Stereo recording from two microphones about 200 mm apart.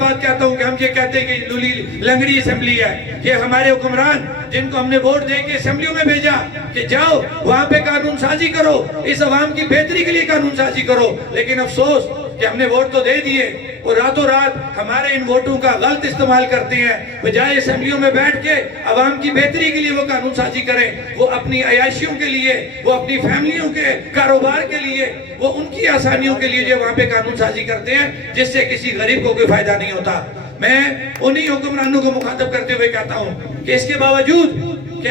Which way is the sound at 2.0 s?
60° right (ahead or behind).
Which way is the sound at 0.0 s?
60° right (ahead or behind).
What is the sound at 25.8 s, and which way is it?
A man's voice, 60° right (ahead or behind).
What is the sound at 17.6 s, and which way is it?
A man's voice, 65° right (ahead or behind).